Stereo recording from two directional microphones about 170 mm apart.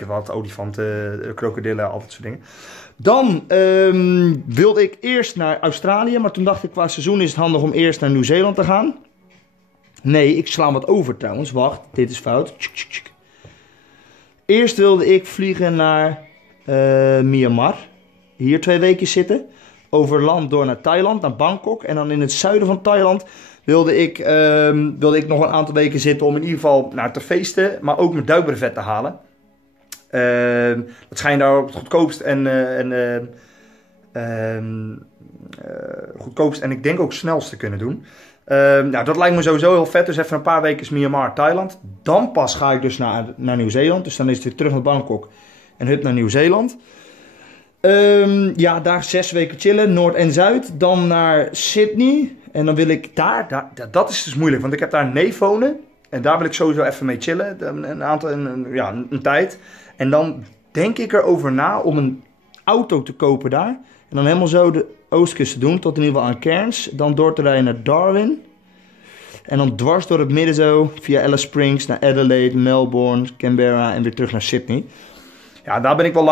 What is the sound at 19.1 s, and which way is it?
Speech, 50° left (ahead or behind).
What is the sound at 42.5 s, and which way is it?
Speech, 40° left (ahead or behind).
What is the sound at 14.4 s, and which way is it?
Speech, 50° left (ahead or behind).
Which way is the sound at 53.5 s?
5° left (ahead or behind).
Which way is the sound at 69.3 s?
50° left (ahead or behind).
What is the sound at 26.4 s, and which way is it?
Speech, 10° left (ahead or behind).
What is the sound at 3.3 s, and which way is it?
Speech, 50° left (ahead or behind).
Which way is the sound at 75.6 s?
Centre (ahead or behind).